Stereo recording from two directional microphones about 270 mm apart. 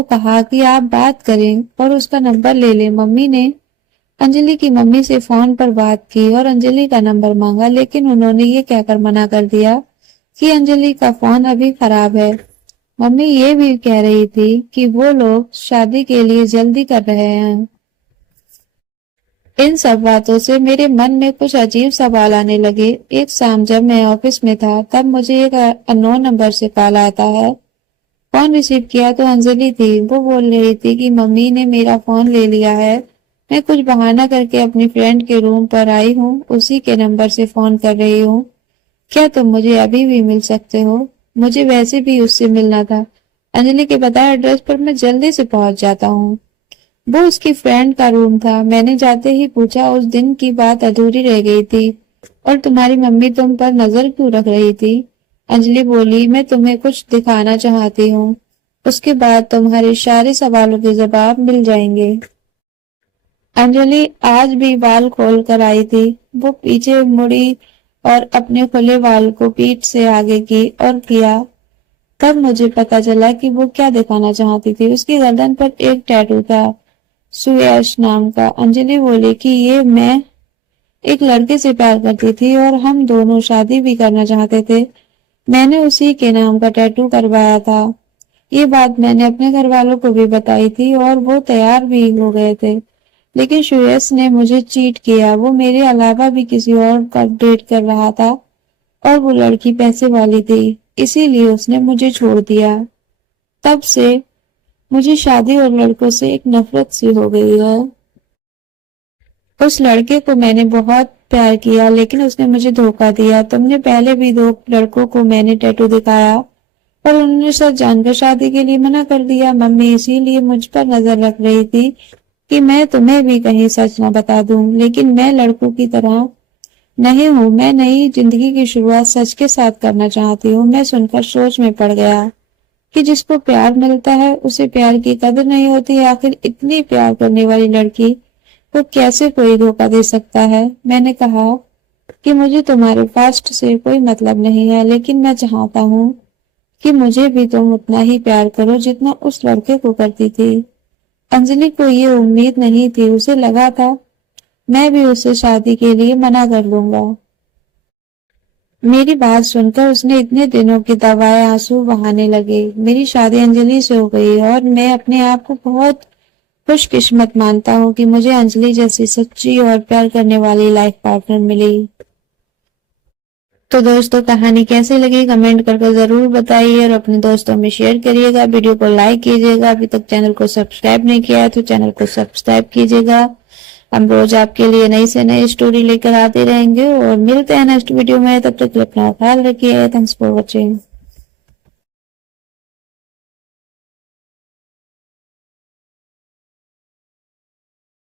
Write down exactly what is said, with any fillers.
कहा कि आप बात करें और उसका नंबर ले लें। मम्मी ने अंजलि की मम्मी से फोन पर बात की और अंजलि का नंबर मांगा, लेकिन उन्होंने ये कहकर मना कर दिया कि अंजलि का फोन अभी खराब है। मम्मी ये भी कह रही थी कि वो लोग शादी के लिए जल्दी कर रहे हैं। इन सब बातों से मेरे मन में कुछ अजीब सवाल आने लगे। एक शाम जब मैं ऑफिस में था तब मुझे एक अननोन नंबर से कॉल आता है। फोन रिसीव किया तो अंजलि थी। वो बोल रही थी कि मम्मी ने मेरा फोन ले लिया है, मैं कुछ बहाना करके अपनी फ्रेंड के रूम पर आई हूँ, उसी के नंबर से फोन कर रही हूँ, क्या तुम मुझे अभी भी मिल सकते हो? मुझे वैसे भी उससे मिलना था। अंजलि के बताए एड्रेस पर मैं जल्दी से पहुंच जाता हूँ। वो उसकी फ्रेंड का रूम था। मैंने जाते ही पूछा, उस दिन की बात अधूरी रह गई थी और तुम्हारी मम्मी तुम पर नजर क्यों रख रही थी? अंजलि बोली, मैं तुम्हें कुछ दिखाना चाहती हूँ, उसके बाद तुम्हारे सारे सवालों के जवाब मिल जाएंगे। अंजलि आज भी बाल खोल कर आई थी। वो पीछे मुड़ी और अपने खुले बाल को पीठ से आगे की और किया। तब मुझे पता चला कि वो क्या दिखाना चाहती थी। उसकी गर्दन पर एक टैटू था, सुयश नाम का। अंजलि बोली कि ये मैं एक लड़के से प्यार करती थी और हम दोनों शादी भी करना चाहते थे। मैंने उसी के नाम का टैटू करवाया था। ये बात मैंने अपने घर वालों को भी बताई थी और वो तैयार भी हो गए थे, लेकिन सुयश ने मुझे चीट किया। वो मेरे अलावा भी किसी और का डेट कर रहा था और वो लड़की पैसे वाली थी, इसीलिए उसने मुझे छोड़ दिया। तब से मुझे शादी और लड़कों से एक नफरत सी हो गई है। उस लड़के को मैंने बहुत प्यार किया, लेकिन उसने मुझे धोखा दिया। तुमने पहले भी दो लड़कों को मैंने टैटू दिखाया और उन्होंने सच जानकर शादी के लिए मना कर दिया। मम्मी इसीलिए मुझ पर नजर रख रही थी कि मैं तुम्हें भी कहीं सच न बता दूं, लेकिन मैं लड़कों की तरह नहीं हूँ। मैं नई जिंदगी की शुरुआत सच के साथ करना चाहती हूँ। मैं सुनकर सोच में पड़ गया कि जिसको प्यार मिलता है उसे प्यार की कदर नहीं होती। आखिर इतनी प्यार करने वाली लड़की को कैसे कोई धोखा दे सकता है? मैंने कहा कि मुझे तुम्हारे पास्ट से कोई मतलब नहीं है, लेकिन मैं चाहता हूँ कि मुझे भी तुम उतना ही प्यार करो जितना उस लड़के को करती थी। अंजलि को ये उम्मीद नहीं थी। उसे लगा था मैं भी उससे शादी के लिए मना कर लूंगा। मेरी बात सुनकर उसने इतने दिनों के दबाए आंसू बहाने लगे। मेरी शादी अंजलि से हो गई और मैं अपने आप को बहुत खुशकिस्मत मानता हूँ कि मुझे अंजलि जैसी सच्ची और प्यार करने वाली लाइफ पार्टनर मिली। तो दोस्तों, कहानी कैसी लगी कमेंट करके जरूर बताइए और अपने दोस्तों में शेयर करिएगा। वीडियो को लाइक कीजिएगा। अभी तक चैनल को सब्सक्राइब नहीं किया है तो चैनल को सब्सक्राइब कीजिएगा। हम रोज आपके लिए नई से नई स्टोरी लेकर आते रहेंगे और मिलते हैं नेक्स्ट वीडियो में। तब तक अपना ख्याल रखिए। Thanks for watching.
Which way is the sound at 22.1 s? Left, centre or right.
Right.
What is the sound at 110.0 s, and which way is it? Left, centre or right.
Speech, right.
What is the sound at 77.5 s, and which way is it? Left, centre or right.
Speech, right.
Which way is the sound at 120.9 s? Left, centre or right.
Right.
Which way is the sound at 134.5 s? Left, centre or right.
Right.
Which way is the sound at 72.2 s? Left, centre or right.
Right.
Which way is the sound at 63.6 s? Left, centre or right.
Right.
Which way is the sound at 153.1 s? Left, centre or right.
Right.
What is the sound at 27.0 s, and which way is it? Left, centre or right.
Speech, right.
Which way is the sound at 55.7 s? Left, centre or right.
Right.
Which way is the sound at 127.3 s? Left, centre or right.
Right.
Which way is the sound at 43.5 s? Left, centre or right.
Right.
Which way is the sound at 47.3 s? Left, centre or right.
Right.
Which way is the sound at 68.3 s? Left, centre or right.
Right.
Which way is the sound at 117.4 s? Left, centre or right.
Right.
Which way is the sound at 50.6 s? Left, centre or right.
Right.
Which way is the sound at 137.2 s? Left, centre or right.
Right.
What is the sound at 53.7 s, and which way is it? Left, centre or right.
Speech, right.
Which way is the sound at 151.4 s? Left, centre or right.
Right.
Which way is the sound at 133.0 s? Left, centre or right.
Right.